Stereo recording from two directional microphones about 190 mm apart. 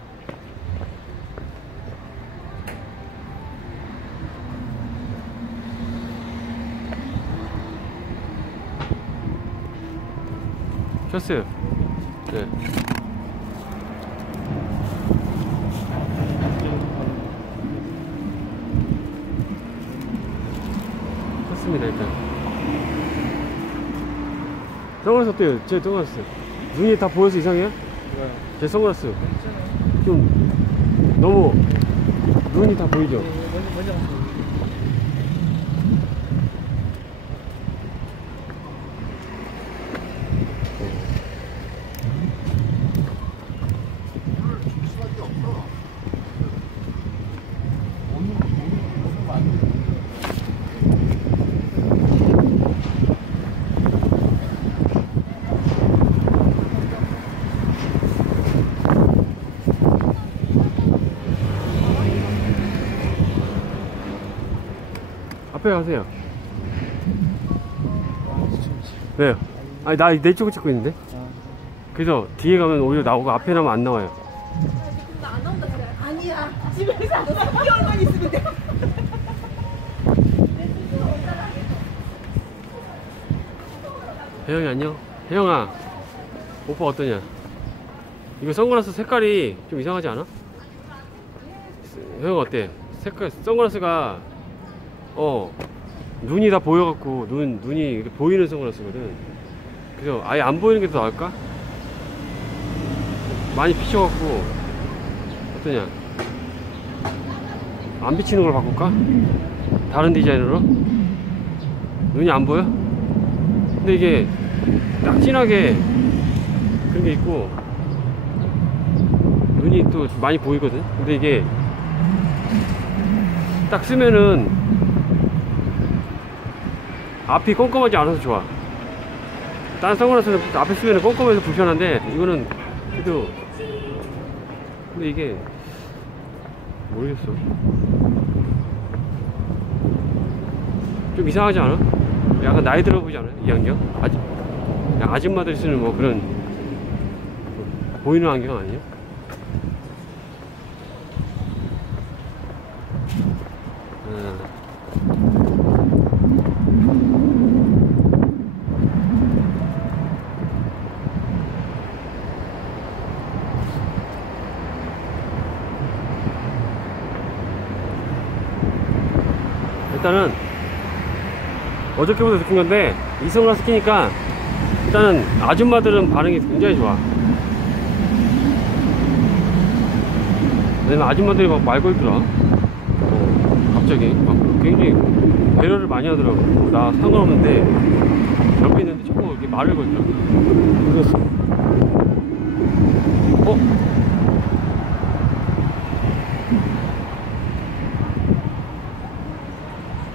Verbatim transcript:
켰어요. 네. 켰습니다. 일단 선글라스 어때요? 제 선글라스 눈이 다 보여서 이상해요? 네. 제 선글라스 괜찮아요. 좀 너무 눈이 다 보이죠? 네, 먼저, 먼저 앞에 가세요. 왜요? 아니 나 내 쪽을 찍고 있는데. 그래서 뒤에 가면 오히려 나오고 앞에 나면 안 나와요. 나 안 나온다 그래. 아니야. 집에서 한 개월만 있으면 돼. 혜영이 안녕. 혜영아 오빠 어떠냐? 이거 선글라스 색깔이 좀 이상하지 않아? 혜영 어때? 색깔 선글라스가 어 눈이 다 보여갖고 눈, 눈이 이렇게 보이는 선글라스거든. 그래서 아예 안 보이는 게 더 나을까? 많이 비춰갖고 어떠냐? 안 비치는 걸 바꿀까? 다른 디자인으로? 눈이 안 보여? 근데 이게 딱 진하게 그런 게 있고 눈이 또 많이 보이거든. 근데 이게 딱 쓰면은 앞이 껌껌하지 않아서 좋아. 다른 선글라스는 앞에 쓰면 껌껌해서 불편한데 이거는 그래도 근데 이게 모르겠어. 좀 이상하지 않아? 약간 나이 들어 보이지 않아? 이 안경? 아지, 아줌마들 쓰는 뭐 그런 보이는 안경 아니에요? 음. 일단은 어저께부터 느낀 건데 이 선글라스 끼니까 일단은 아줌마들은 반응이 굉장히 좋아. 왜냐면 아줌마들이 막 말고 있더라. 어, 갑자기 막 굉장히 배려를 많이 하더라고. 나 상관없는데 옆에 있는데 자꾸 이렇게 말을 걸더라고. 그래서 어?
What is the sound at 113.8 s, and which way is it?
Speech, centre (ahead or behind).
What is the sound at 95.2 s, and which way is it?
Speech, centre (ahead or behind).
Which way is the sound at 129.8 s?
5° right (ahead or behind).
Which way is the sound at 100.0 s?
Centre (ahead or behind).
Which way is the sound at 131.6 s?
5° left (ahead or behind).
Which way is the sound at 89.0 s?
Centre (ahead or behind).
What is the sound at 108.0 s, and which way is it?
Speech, 15° left (ahead or behind).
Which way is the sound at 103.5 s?
5° left (ahead or behind).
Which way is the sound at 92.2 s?
Centre (ahead or behind).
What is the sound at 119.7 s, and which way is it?
Speech, 5° left (ahead or behind).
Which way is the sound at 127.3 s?
10° left (ahead or behind).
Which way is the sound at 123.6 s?
5° left (ahead or behind).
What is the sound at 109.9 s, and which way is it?
Speech, 5° right (ahead or behind).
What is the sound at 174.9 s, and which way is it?
Speech, centre (ahead or behind).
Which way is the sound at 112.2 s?
Centre (ahead or behind).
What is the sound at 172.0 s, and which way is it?
Speech, 15° right (ahead or behind).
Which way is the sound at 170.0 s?
5° right (ahead or behind).